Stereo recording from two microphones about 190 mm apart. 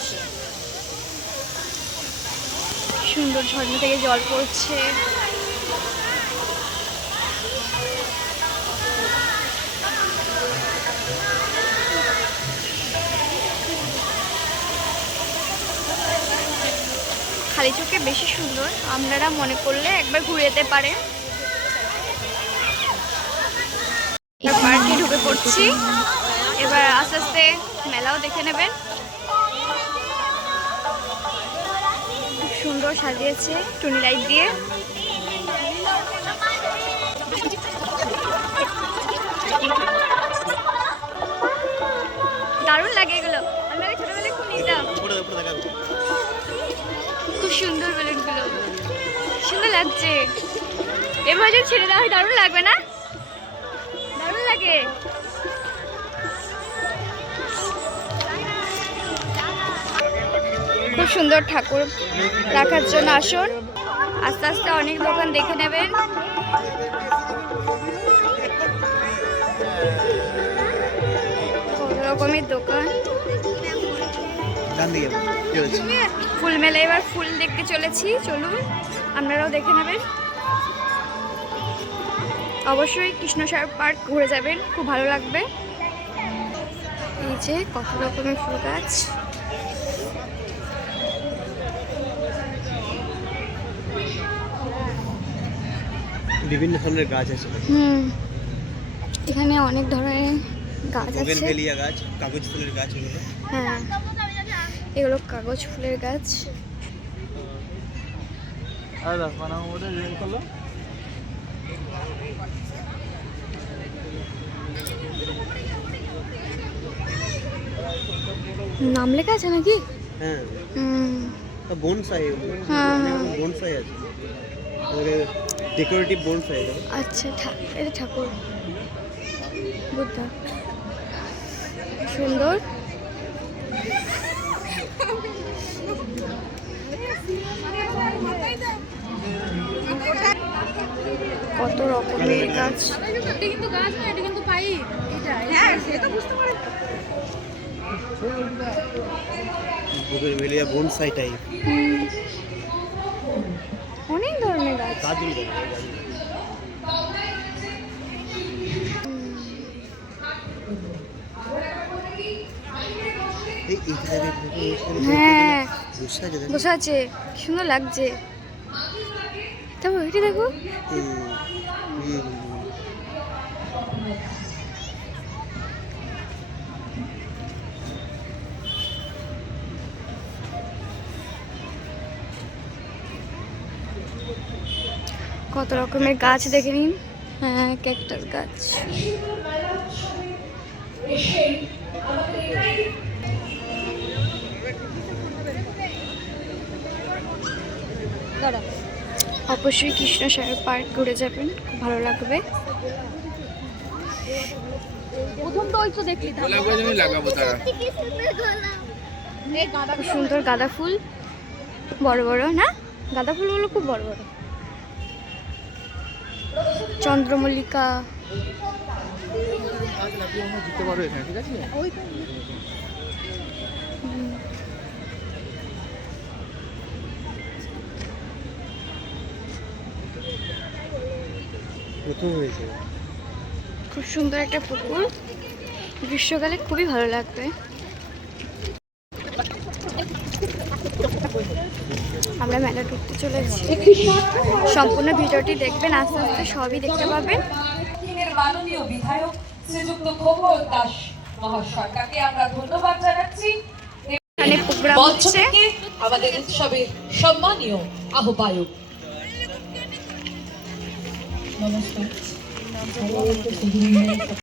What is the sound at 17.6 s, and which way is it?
Speech, centre (ahead or behind).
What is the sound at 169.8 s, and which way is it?
A woman's voice, 5° left (ahead or behind).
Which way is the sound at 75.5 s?
60° left (ahead or behind).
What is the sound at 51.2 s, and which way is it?
Speech, 5° right (ahead or behind).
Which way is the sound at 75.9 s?
40° left (ahead or behind).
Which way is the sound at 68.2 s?
45° left (ahead or behind).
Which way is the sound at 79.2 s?
Centre (ahead or behind).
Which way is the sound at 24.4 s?
5° right (ahead or behind).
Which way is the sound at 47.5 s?
Centre (ahead or behind).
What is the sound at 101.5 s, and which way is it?
Speech, 60° left (ahead or behind).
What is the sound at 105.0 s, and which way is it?
Speech, centre (ahead or behind).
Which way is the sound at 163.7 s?
60° left (ahead or behind).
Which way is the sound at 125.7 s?
50° left (ahead or behind).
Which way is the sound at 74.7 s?
60° left (ahead or behind).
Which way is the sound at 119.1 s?
10° left (ahead or behind).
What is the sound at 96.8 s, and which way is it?
Speech, 55° left (ahead or behind).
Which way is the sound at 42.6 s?
10° left (ahead or behind).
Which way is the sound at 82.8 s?
5° right (ahead or behind).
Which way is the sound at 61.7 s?
60° left (ahead or behind).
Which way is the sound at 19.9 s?
Centre (ahead or behind).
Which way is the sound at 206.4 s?
35° right (ahead or behind).